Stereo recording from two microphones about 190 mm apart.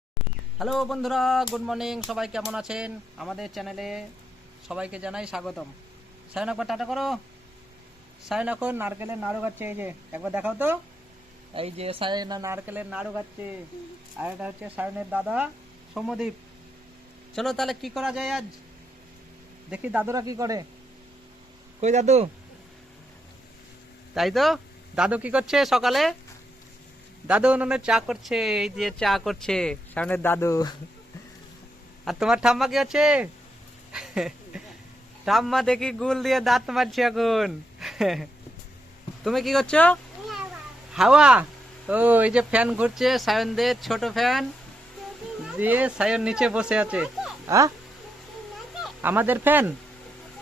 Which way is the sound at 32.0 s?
Centre (ahead or behind).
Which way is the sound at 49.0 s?
10° right (ahead or behind).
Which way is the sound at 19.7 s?
10° right (ahead or behind).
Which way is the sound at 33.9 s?
5° right (ahead or behind).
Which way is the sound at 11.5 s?
30° right (ahead or behind).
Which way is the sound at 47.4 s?
15° right (ahead or behind).